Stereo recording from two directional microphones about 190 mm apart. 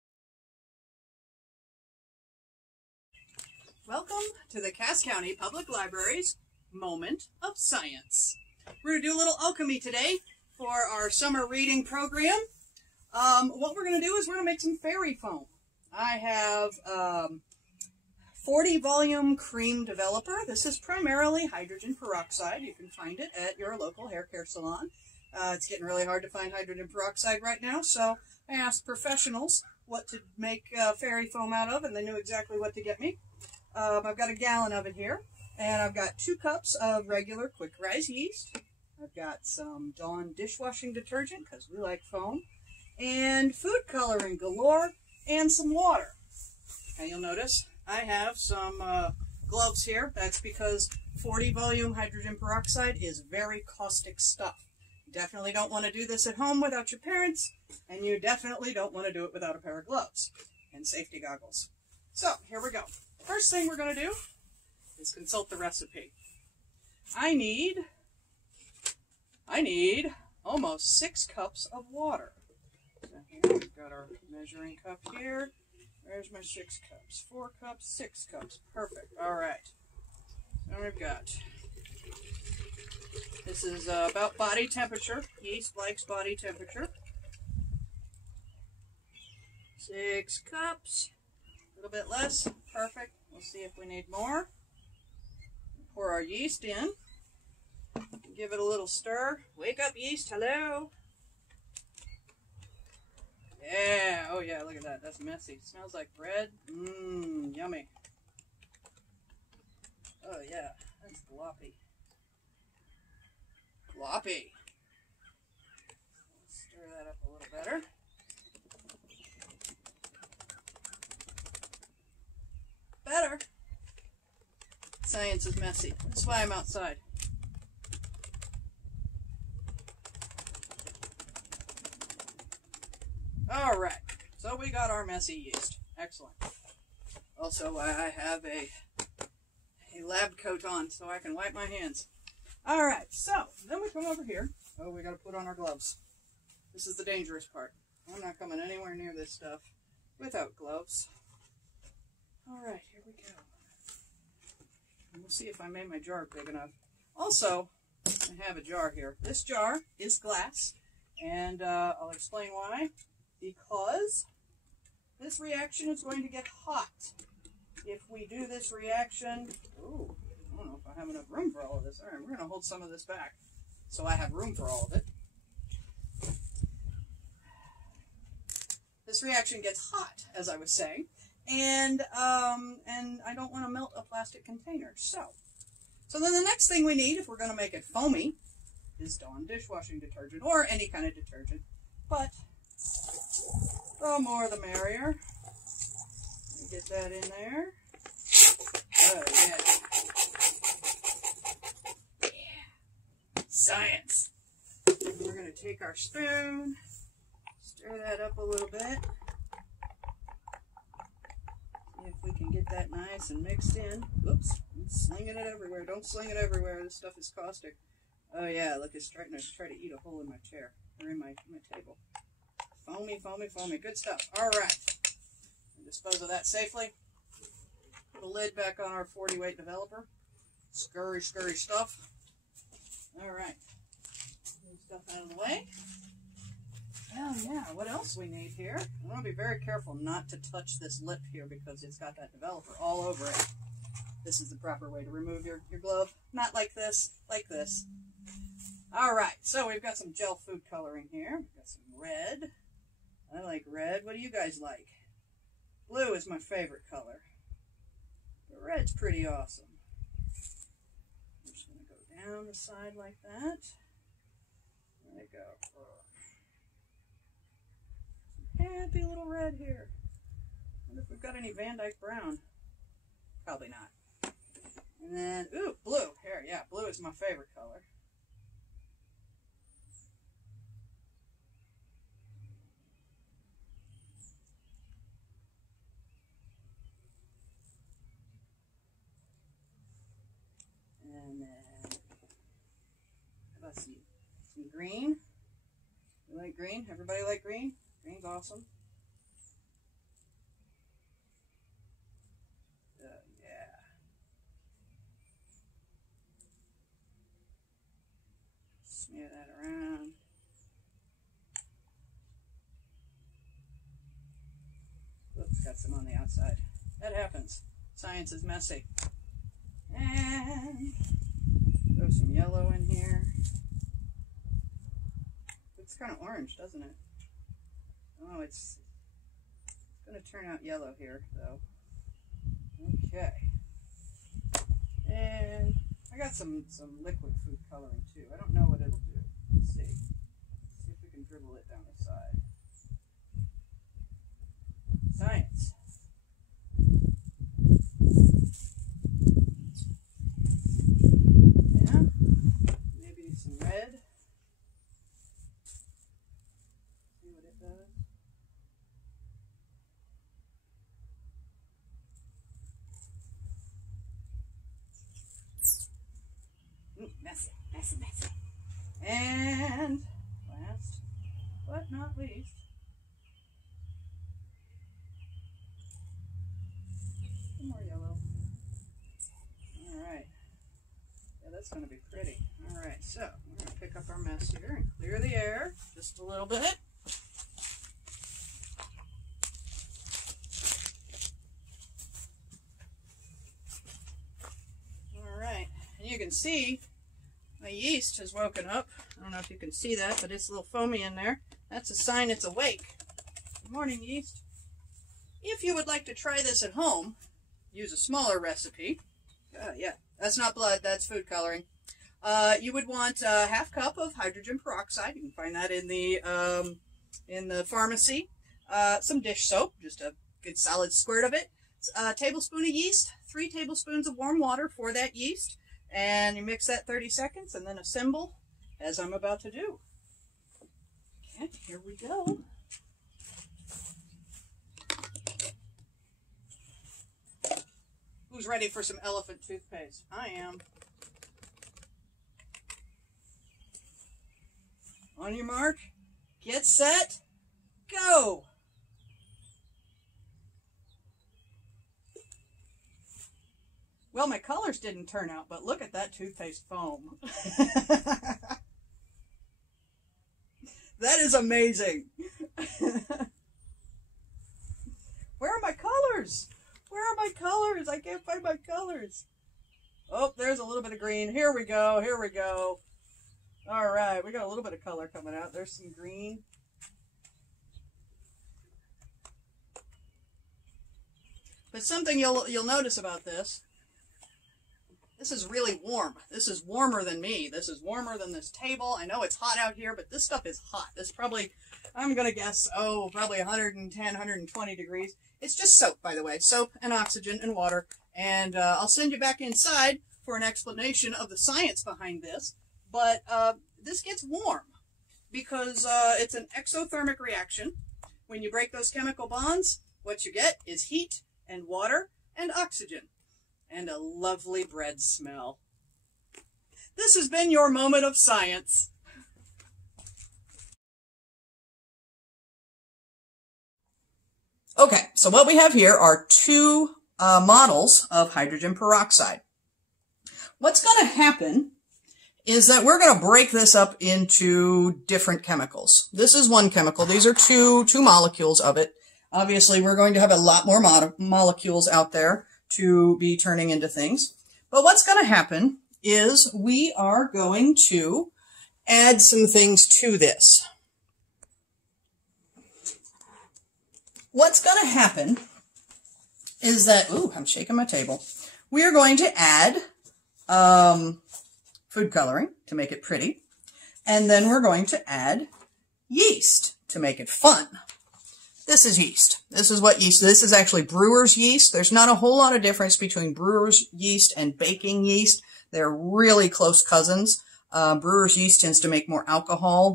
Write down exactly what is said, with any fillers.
Welcome to the Cass County Public Library's Moment of Science. We're going to do a little alchemy today for our summer reading program. Um, what we're going to do is we're going to make some fairy foam. I have um, forty volume cream developer. This is primarily hydrogen peroxide. You can find it at your local hair care salon. Uh, it's getting really hard to find hydrogen peroxide right now, so I asked professionals what to make uh, fairy foam out of, and they knew exactly what to get me. Um, I've got a gallon of it here, and I've got two cups of regular quick rise yeast. I've got some Dawn dishwashing detergent, because we like foam, and food coloring galore, and some water. And you'll notice I have some uh, gloves here. That's because forty volume hydrogen peroxide is very caustic stuff. You definitely don't want to do this at home without your parents, and you definitely don't want to do it without a pair of gloves and safety goggles. So here we go. First thing we're going to do is consult the recipe. I need, I need almost six cups of water. So here we've got our measuring cup here. There's my six cups. Four cups, six cups. Perfect. All right. So we've got, this is uh, about body temperature. Yeast likes body temperature. Six cups. A little bit less. Perfect. We'll see if we need more. Pour our yeast in. Give it a little stir. Wake up, yeast. Hello. Yeah. Oh, yeah. Look at that. That's messy. It smells like bread. Mmm. Yummy. Oh, yeah. That's gloppy. Gloppy. Let's stir that up a little better. Better. Science is messy. That's why I'm outside. All right. So we got our messy yeast. Excellent. Also, I have a, a lab coat on so I can wipe my hands. All right. So then we come over here. Oh, we got to put on our gloves. This is the dangerous part. I'm not coming anywhere near this stuff without gloves. All right, here we go. And we'll see if I made my jar big enough. Also, I have a jar here. This jar is glass, and uh, I'll explain why. Because This reaction is going to get hot. If we do this reaction, ooh, I don't know if I have enough room for all of this. All right, we're going to hold some of this back so I have room for all of it. This reaction gets hot, as I was saying, and um, and I don't want to melt a plastic container. So, so then the next thing we need, if we're going to make it foamy, is Dawn dishwashing detergent, or any kind of detergent. But the more the merrier. Let me get that in there. Oh, yeah. Yeah. Science. And we're going to take our spoon, stir that up a little bit. See if we can get that nice and mixed in. Whoops, I'm slinging it everywhere. Don't sling it everywhere. This stuff is caustic. Oh yeah, look, it's trying to try to eat a hole in my chair, or in my, my table. Foamy, foamy, foamy. Good stuff. All right. Dispose of that safely. Put the lid back on our forty weight developer. Scurry, scurry stuff. All right. Move stuff out of the way. Oh yeah, what else we need here? I want to be very careful not to touch this lip here because it's got that developer all over it. This is the proper way to remove your, your glove. Not like this, like this. All right, so we've got some gel food coloring here. We've got some red. I like red. What do you guys like? Blue is my favorite color. But red's pretty awesome. I'm just going to go down the side like that. There we go. Happy little red here. I wonder if we've got any Van Dyke brown. Probably not. And then, ooh, blue. Here, yeah, blue is my favorite color. And then, how about some, some green? You like green? Everybody like green? Green's awesome. Uh, yeah. Smear that around. Oops, got some on the outside. That happens. Science is messy. And throw some yellow in here. Looks kind of orange, doesn't it? Oh, it's, it's going to turn out yellow here, though. Okay. And I got some, some liquid food coloring, too. I don't know what it'll do. Let's see. Let's see if we can dribble it down the side. Science. Yeah. Maybe some red. See what it does. Ooh, messy, messy, messy. And last but not least, some more yellow. Alright. Yeah, that's going to be pretty. Alright, so we're going to pick up our mess here and clear the air just a little bit. Alright, and you can see my yeast has woken up. I don't know if you can see that, but it's a little foamy in there. That's a sign it's awake. Good morning, yeast. If you would like to try this at home, use a smaller recipe. Uh, yeah, that's not blood, that's food coloring. Uh, you would want a half cup of hydrogen peroxide. You can find that in the um, in the pharmacy. Uh, some dish soap, just a good solid squirt of it. A tablespoon of yeast, three tablespoons of warm water for that yeast. And you mix that thirty seconds and then assemble as I'm about to do. Okay, here we go. Who's ready for some elephant toothpaste? I am. On your mark, get set, go! Well, my colors didn't turn out, but look at that toothpaste foam. That is amazing. Where are my colors? Where are my colors? I can't find my colors. Oh, there's a little bit of green. Here we go. Here we go. All right. We got a little bit of color coming out. There's some green. But something you'll, you'll notice about this, this is really warm. This is warmer than me. This is warmer than this table. I know it's hot out here, but this stuff is hot. This probably, I'm going to guess, oh, probably one hundred ten, one hundred twenty degrees. It's just soap, by the way. Soap and oxygen and water. And uh, I'll send you back inside for an explanation of the science behind this. But uh, this gets warm because uh, it's an exothermic reaction. When you break those chemical bonds, what you get is heat and water and oxygen. And a lovely bread smell. This has been your moment of science. Okay, so what we have here are two uh, models of hydrogen peroxide. What's going to happen is that we're going to break this up into different chemicals. This is one chemical. These are two, two molecules of it. Obviously, we're going to have a lot more mo- molecules out there to be turning into things. But what's going to happen is we are going to add some things to this. What's going to happen is that, ooh, I'm shaking my table. We are going to add um, food coloring to make it pretty. And then we're going to add yeast to make it fun. This is yeast. This is what yeast, this is actually brewer's yeast. There's not a whole lot of difference between brewer's yeast and baking yeast. They're really close cousins. Uh, brewer's yeast tends to make more alcohol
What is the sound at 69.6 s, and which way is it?
Speech, centre (ahead or behind).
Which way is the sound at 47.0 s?
10° right (ahead or behind).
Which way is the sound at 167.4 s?
10° right (ahead or behind).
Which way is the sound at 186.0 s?
15° right (ahead or behind).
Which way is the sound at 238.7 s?
10° right (ahead or behind).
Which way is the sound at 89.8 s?
Centre (ahead or behind).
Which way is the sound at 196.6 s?
10° right (ahead or behind).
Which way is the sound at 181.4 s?
15° right (ahead or behind).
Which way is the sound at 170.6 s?
10° right (ahead or behind).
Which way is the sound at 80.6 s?
5° left (ahead or behind).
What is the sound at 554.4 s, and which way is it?
Speech, 55° left (ahead or behind).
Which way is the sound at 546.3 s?
30° left (ahead or behind).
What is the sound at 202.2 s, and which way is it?
Whispering, 15° right (ahead or behind).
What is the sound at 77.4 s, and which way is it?
Speech, 5° left (ahead or behind).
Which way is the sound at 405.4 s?
Centre (ahead or behind).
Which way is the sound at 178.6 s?
15° right (ahead or behind).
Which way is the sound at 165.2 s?
10° right (ahead or behind).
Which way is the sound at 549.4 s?
25° left (ahead or behind).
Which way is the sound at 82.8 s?
Centre (ahead or behind).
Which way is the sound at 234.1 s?
45° right (ahead or behind).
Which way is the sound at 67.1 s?
Centre (ahead or behind).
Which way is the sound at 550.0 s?
10° left (ahead or behind).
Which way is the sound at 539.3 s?
35° left (ahead or behind).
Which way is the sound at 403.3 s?
5° left (ahead or behind).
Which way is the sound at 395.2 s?
Centre (ahead or behind).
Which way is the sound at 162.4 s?
15° right (ahead or behind).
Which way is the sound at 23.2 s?
15° right (ahead or behind).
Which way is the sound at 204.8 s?
10° right (ahead or behind).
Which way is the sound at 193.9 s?
10° right (ahead or behind).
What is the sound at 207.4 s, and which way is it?
Speech, 15° right (ahead or behind).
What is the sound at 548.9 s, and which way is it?
A woman's voice, 50° left (ahead or behind).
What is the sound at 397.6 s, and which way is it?
Speech, centre (ahead or behind).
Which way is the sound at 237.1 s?
20° right (ahead or behind).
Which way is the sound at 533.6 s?
15° left (ahead or behind).